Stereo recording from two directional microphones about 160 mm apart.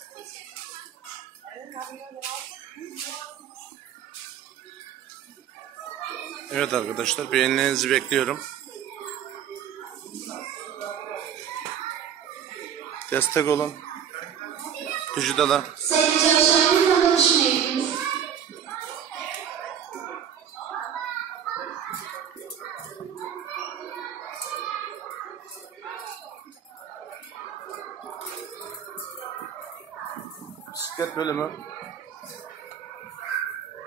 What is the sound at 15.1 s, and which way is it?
A man's voice, centre (ahead or behind).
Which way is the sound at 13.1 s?
15° left (ahead or behind).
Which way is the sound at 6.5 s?
5° left (ahead or behind).